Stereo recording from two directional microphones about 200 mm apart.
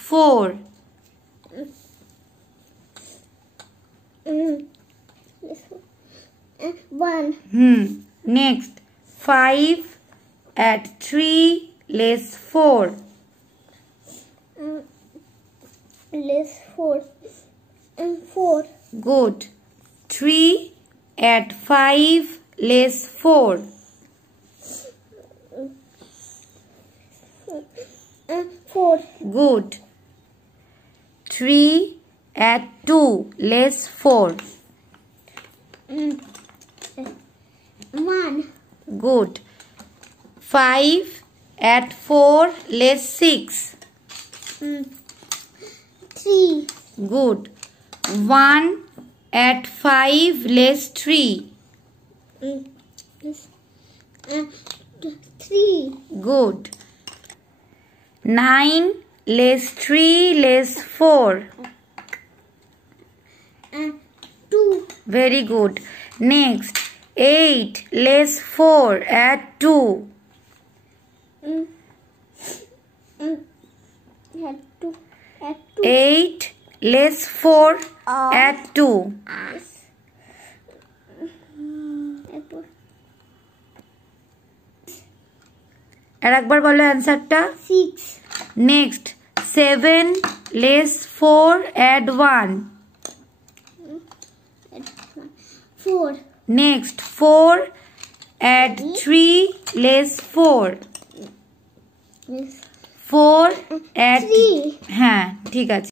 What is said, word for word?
four. One. Hmm. Next. Five. Add three. Less four. Um, less four. Um, four. Good. Three. Add five. Less four. Uh, four. Good. Three. Add two. Less four. Mm. One. Good. Five. Add four. Less six. Mm. Three. Good. One. Add five. Less three. Mm. Uh, three. Good. Nine. Less three. Less four. Uh, two. Very good. Next. Eight. Less four. Add two. Mm. Mm. Add two. Add two. Eight. Less four. Uh, add two. Yes. Add two. আর একবার বলো অ্যানসারটা six. Next. seven. Less four. Add one. four. Next. four. Add three. Less four. Yes. four. Add three. হ্যাঁ ঠিক আছে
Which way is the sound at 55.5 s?
10° left (ahead or behind).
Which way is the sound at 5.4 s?
15° right (ahead or behind).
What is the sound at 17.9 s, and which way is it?
Speech, 10° left (ahead or behind).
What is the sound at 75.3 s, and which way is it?
Speech, 10° left (ahead or behind).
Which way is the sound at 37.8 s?
30° right (ahead or behind).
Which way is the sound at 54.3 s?
25° left (ahead or behind).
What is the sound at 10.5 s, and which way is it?
Speech, 5° left (ahead or behind).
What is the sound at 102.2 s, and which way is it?
A woman's voice, 15° left (ahead or behind).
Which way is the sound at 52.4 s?
25° left (ahead or behind).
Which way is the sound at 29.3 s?
10° left (ahead or behind).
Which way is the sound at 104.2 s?
15° left (ahead or behind).